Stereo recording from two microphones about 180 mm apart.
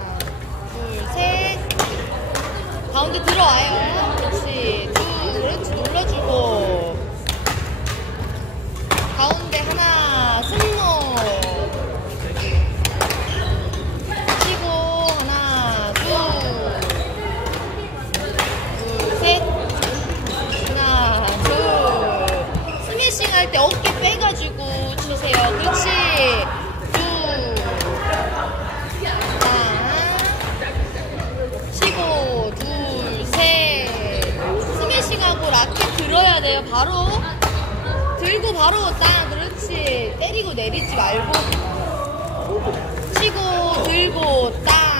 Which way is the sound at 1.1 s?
45° left (ahead or behind).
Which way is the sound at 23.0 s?
45° left (ahead or behind).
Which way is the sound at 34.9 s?
40° left (ahead or behind).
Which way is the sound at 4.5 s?
40° left (ahead or behind).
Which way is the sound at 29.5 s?
40° left (ahead or behind).